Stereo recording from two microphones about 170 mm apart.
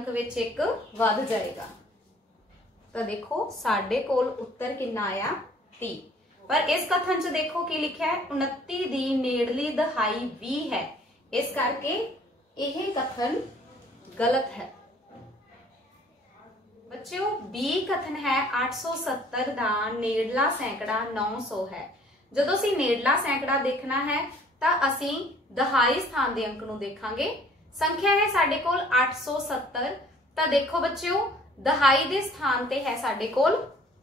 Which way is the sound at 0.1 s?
5° right (ahead or behind).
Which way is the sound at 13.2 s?
20° left (ahead or behind).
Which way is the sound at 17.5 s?
Centre (ahead or behind).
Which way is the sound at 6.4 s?
Centre (ahead or behind).